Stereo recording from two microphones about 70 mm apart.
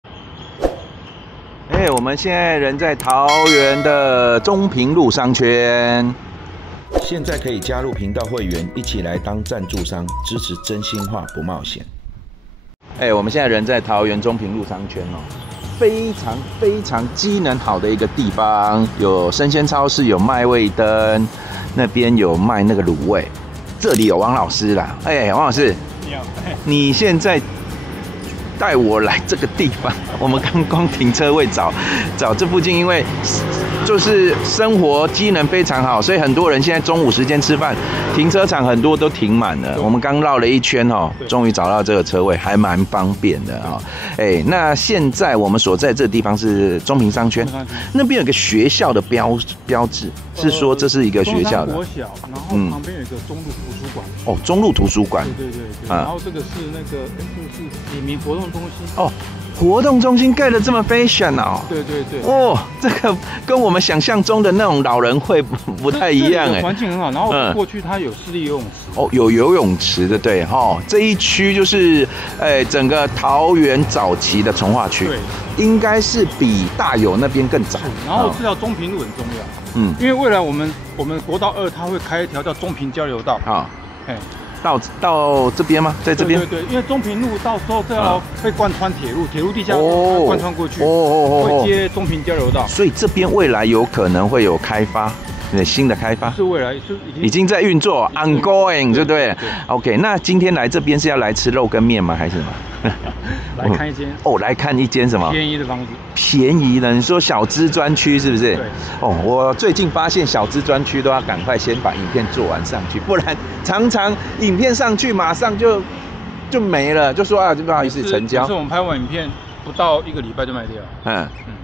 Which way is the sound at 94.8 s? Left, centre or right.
Centre.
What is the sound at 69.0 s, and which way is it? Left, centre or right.
Speech, centre.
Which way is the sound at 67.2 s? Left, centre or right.
Right.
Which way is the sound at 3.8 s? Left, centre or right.
Right.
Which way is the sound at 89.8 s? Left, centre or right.
Right.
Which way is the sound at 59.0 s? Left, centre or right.
Right.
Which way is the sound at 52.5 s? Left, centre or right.
Centre.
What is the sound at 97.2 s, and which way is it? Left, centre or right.
Speech, centre.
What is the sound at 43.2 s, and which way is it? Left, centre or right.
Speech, right.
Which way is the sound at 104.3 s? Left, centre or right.
Right.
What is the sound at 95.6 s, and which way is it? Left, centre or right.
Speech, right.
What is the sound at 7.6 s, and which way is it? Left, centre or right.
Speech, centre.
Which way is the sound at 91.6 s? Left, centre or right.
Centre.